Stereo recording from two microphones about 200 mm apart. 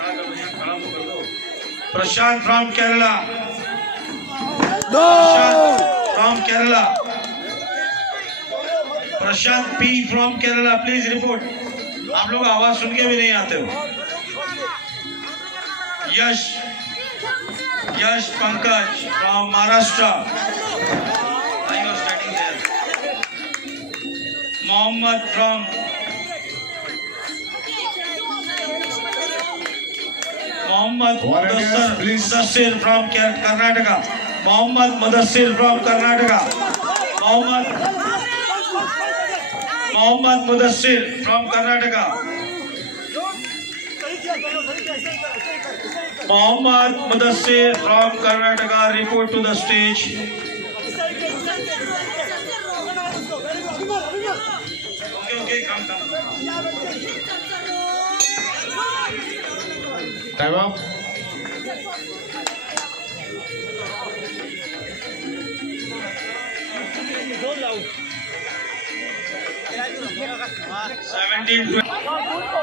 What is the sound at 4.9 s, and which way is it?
Speech, 5° left (ahead or behind).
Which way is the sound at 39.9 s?
60° right (ahead or behind).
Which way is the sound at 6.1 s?
55° right (ahead or behind).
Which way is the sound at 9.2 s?
55° right (ahead or behind).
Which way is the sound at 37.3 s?
60° right (ahead or behind).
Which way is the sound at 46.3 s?
50° right (ahead or behind).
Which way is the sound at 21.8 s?
55° right (ahead or behind).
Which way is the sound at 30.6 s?
60° right (ahead or behind).